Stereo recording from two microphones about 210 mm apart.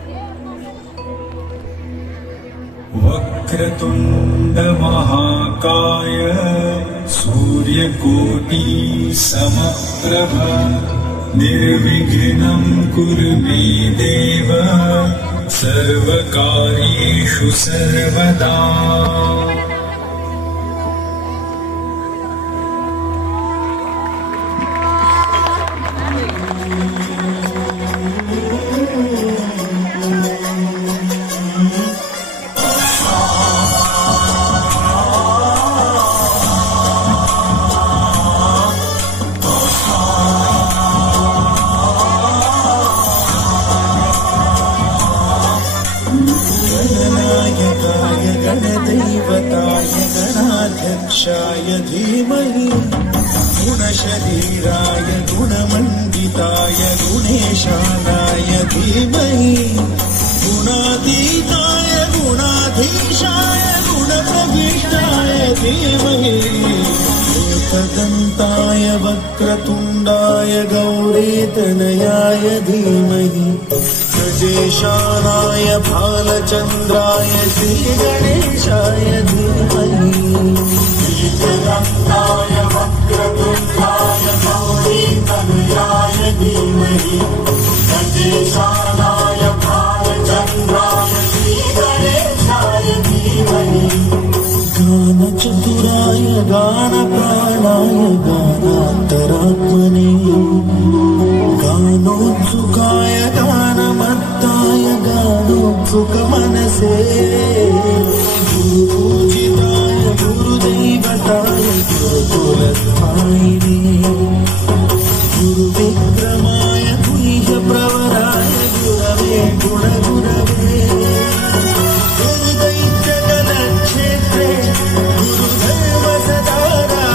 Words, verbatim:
वक्रतुंड महाकाय सूर्यकोटि समप्रभ निर्विघ्नं कुरु मे देव सर्वकार्येषु सर्वदा। गणाध्यक्षाय धीमहि गुणशरीराय गुणमण्डिताय गुणेशानाय धीमहि गुणातीताय गुणाधीशाय गुणप्रविष्टाय धीमहि एकदन्ताय वक्रतुण्डाय गौरीतनयाय धीमहि गजेशानाय भालचन्द्राय श्रीगणेशाय धीमहि एकदन्ताय वक्रतुण्डाय गौरीतनयाय धीमहि गजेशानाय भालचन्द्राय श्रीगणेशाय धीमहि गानचतुराय गानप्राणाय गानान्तरात्मने गानोत्सुकाय गानमत्ताय गानोत्सुकमनसे गुरुपूजिताय गुरुदैवताय गुरुकुलस्थायिने गुरुविक्रमाय गुह्यप्रवराय गुरवे गुणगुरवे गुरुदैत्यगणक्षेत्रे गुरुधर्म सदा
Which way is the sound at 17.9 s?
60° left (ahead or behind).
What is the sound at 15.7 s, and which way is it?
Mantra, 65° left (ahead or behind).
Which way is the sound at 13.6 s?
60° left (ahead or behind).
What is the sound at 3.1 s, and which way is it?
Mantra, 35° left (ahead or behind).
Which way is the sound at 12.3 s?
10° left (ahead or behind).